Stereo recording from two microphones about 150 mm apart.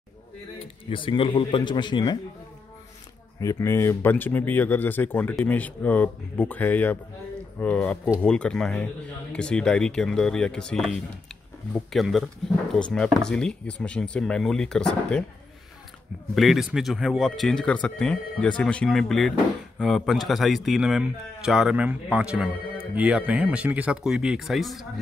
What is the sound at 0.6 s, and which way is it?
A man's voice, 35° left (ahead or behind).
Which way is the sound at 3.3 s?
20° left (ahead or behind).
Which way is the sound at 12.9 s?
5° left (ahead or behind).